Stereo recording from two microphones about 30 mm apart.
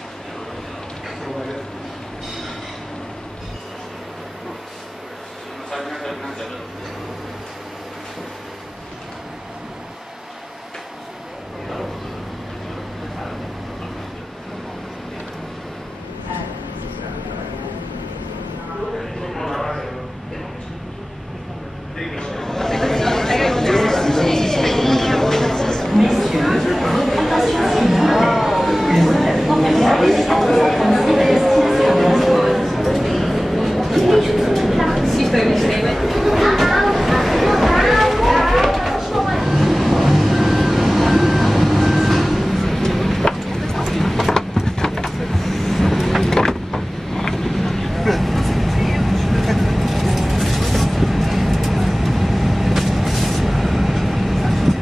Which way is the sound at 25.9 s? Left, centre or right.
Centre.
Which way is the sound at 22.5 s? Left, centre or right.
Centre.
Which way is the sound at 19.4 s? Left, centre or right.
Centre.